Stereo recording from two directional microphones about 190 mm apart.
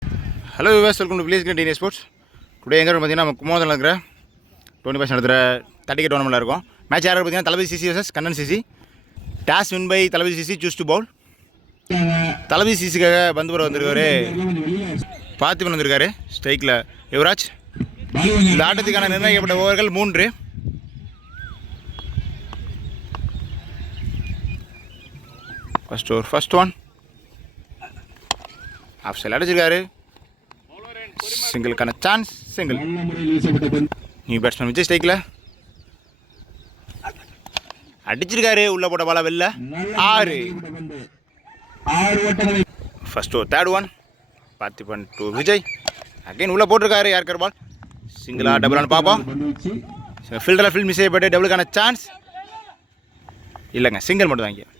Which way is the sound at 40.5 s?
35° left (ahead or behind).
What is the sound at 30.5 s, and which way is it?
Boat, 50° left (ahead or behind).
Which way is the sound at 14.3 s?
35° left (ahead or behind).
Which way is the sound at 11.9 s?
35° left (ahead or behind).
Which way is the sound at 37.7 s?
Centre (ahead or behind).